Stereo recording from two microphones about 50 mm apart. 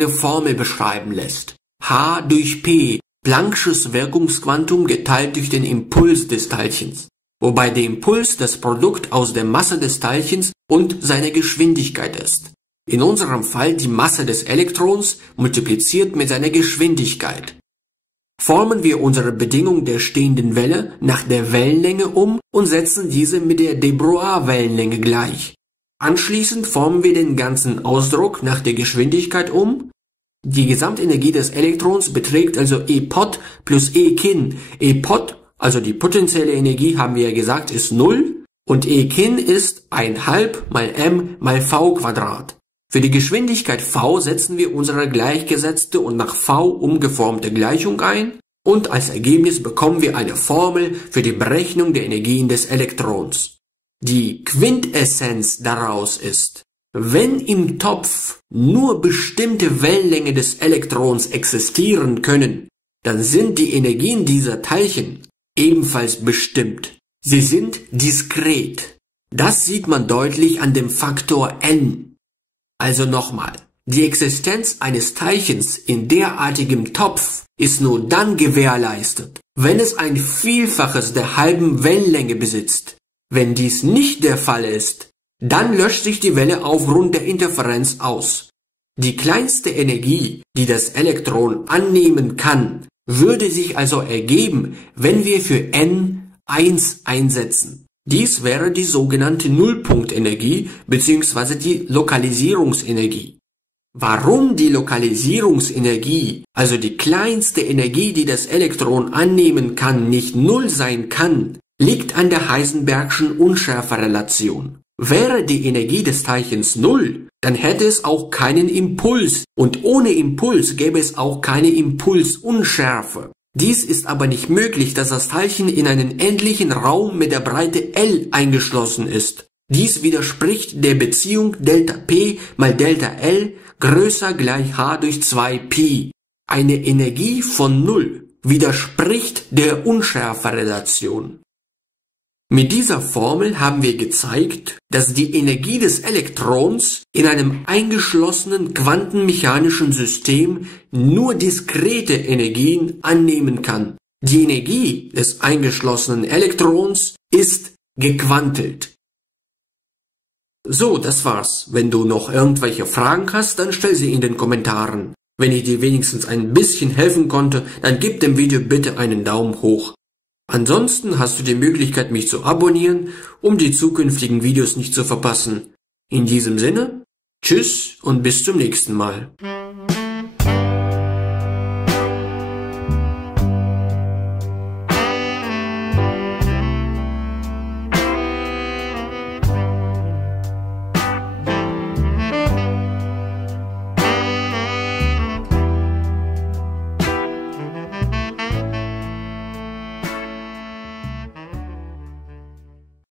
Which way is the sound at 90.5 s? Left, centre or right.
Right.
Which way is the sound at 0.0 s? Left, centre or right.
Right.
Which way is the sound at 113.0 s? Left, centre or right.
Right.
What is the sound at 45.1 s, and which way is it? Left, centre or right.
Speech, right.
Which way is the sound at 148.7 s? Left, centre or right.
Right.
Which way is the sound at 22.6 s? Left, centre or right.
Right.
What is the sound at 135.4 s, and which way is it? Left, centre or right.
Speech, right.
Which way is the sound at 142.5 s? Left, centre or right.
Right.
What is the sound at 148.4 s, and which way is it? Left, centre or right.
Speech, right.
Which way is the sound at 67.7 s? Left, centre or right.
Right.